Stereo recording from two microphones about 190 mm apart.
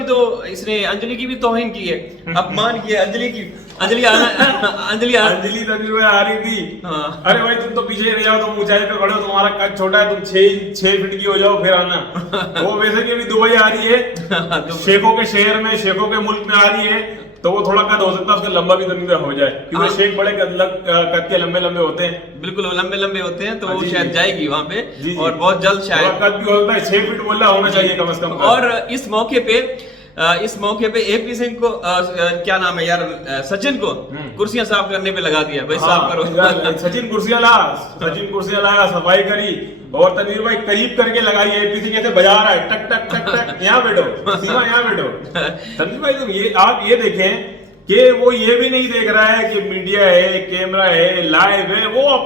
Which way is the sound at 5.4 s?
15° right (ahead or behind).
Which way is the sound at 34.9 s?
Centre (ahead or behind).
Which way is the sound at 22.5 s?
5° left (ahead or behind).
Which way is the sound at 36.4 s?
20° right (ahead or behind).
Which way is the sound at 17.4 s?
15° right (ahead or behind).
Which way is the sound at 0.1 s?
Centre (ahead or behind).